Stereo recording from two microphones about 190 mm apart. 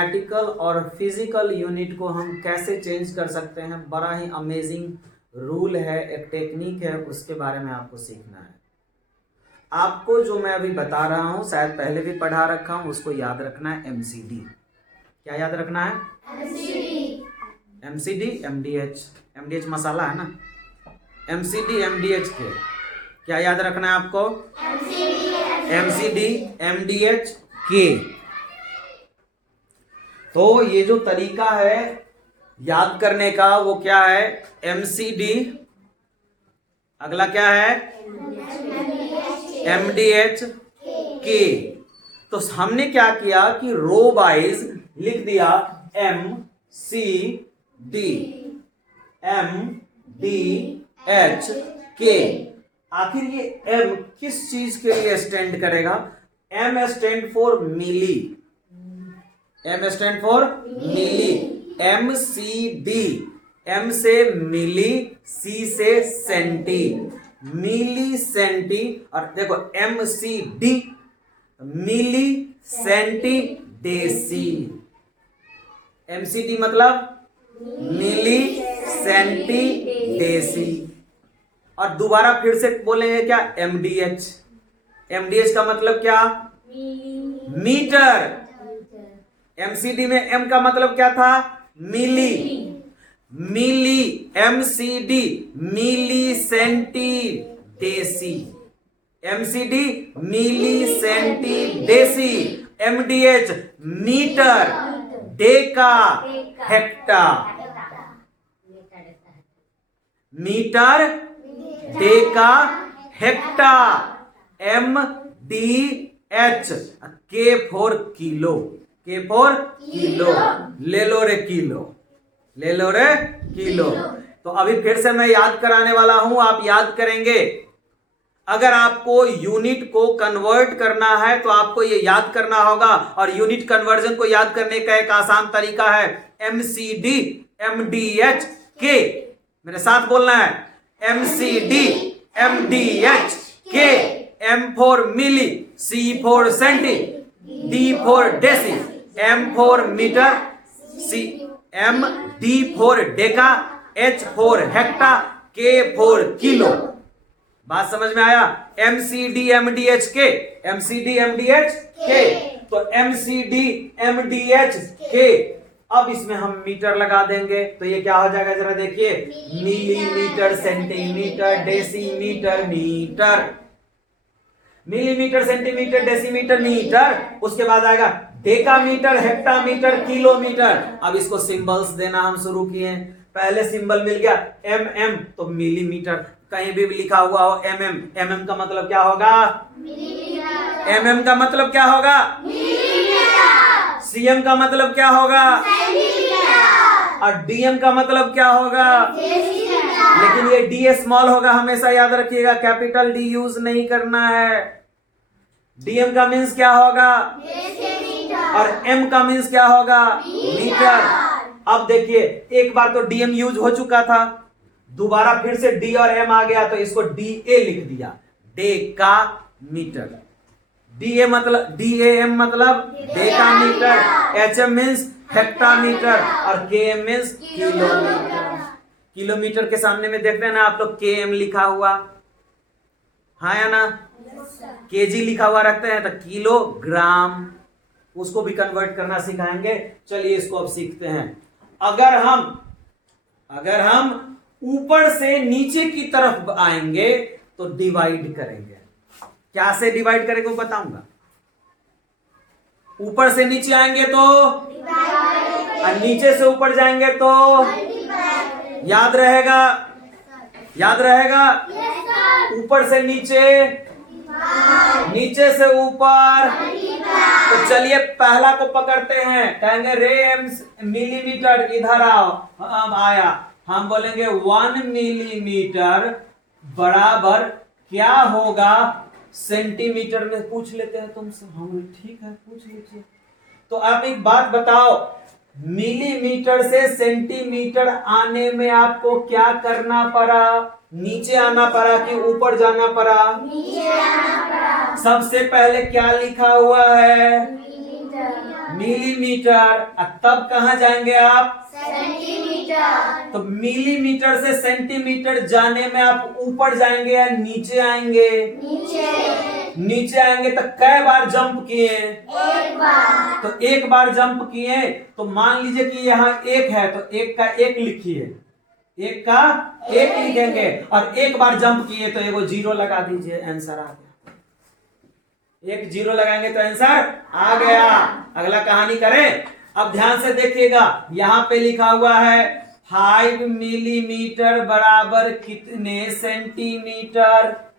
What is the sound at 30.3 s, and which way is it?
Speech, 55° right (ahead or behind).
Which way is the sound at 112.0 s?
10° right (ahead or behind).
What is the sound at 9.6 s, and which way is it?
Speech, 15° right (ahead or behind).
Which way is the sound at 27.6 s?
40° right (ahead or behind).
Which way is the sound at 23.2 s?
Centre (ahead or behind).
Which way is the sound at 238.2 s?
15° right (ahead or behind).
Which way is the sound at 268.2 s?
25° right (ahead or behind).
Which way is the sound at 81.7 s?
15° right (ahead or behind).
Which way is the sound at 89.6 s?
10° right (ahead or behind).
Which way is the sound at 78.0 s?
15° right (ahead or behind).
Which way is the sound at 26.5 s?
20° right (ahead or behind).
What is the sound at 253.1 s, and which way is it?
Speech, 15° right (ahead or behind).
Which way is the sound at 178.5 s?
10° right (ahead or behind).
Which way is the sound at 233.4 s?
Centre (ahead or behind).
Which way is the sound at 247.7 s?
20° right (ahead or behind).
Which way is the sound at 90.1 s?
10° right (ahead or behind).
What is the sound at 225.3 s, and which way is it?
A man's voice, 15° right (ahead or behind).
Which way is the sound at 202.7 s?
15° right (ahead or behind).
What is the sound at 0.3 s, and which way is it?
Speech, 20° right (ahead or behind).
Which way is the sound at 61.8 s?
25° right (ahead or behind).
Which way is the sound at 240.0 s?
30° right (ahead or behind).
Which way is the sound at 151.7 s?
Centre (ahead or behind).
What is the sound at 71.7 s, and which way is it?
Speech, 10° right (ahead or behind).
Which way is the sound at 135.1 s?
Centre (ahead or behind).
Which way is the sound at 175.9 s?
10° right (ahead or behind).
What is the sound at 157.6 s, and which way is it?
A man's voice, 5° right (ahead or behind).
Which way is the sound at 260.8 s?
10° right (ahead or behind).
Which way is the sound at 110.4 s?
10° right (ahead or behind).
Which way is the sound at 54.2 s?
15° right (ahead or behind).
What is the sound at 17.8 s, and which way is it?
Speech, centre (ahead or behind).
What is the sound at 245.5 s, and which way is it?
Speech, 25° right (ahead or behind).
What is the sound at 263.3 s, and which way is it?
Speech, 20° right (ahead or behind).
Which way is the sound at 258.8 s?
20° right (ahead or behind).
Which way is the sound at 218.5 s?
10° right (ahead or behind).